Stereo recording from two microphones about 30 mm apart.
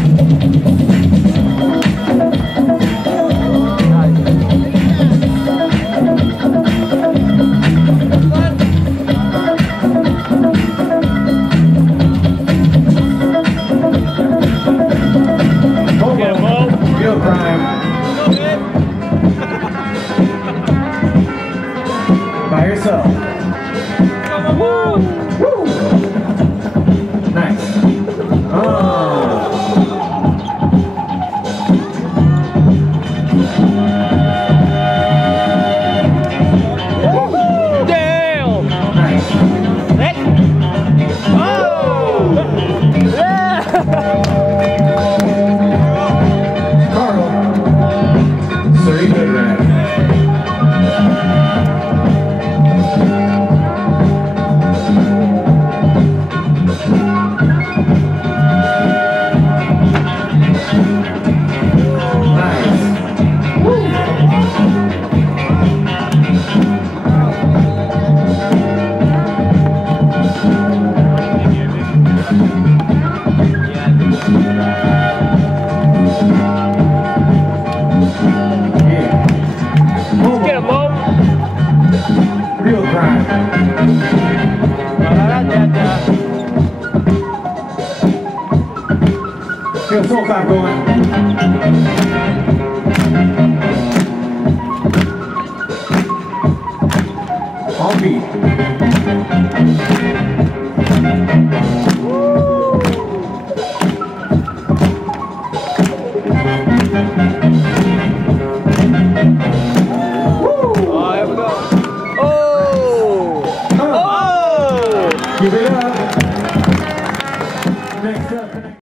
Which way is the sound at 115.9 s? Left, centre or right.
Centre.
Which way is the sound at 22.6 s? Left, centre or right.
Centre.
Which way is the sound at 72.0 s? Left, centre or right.
Centre.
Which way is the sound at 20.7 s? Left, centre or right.
Centre.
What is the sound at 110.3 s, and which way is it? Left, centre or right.
Crowd, left.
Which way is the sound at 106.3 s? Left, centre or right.
Centre.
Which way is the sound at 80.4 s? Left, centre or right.
Centre.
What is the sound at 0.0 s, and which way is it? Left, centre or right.
Music, centre.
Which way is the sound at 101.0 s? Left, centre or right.
Centre.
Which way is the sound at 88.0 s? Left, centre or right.
Centre.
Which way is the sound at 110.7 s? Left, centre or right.
Centre.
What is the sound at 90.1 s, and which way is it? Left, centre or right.
Music, centre.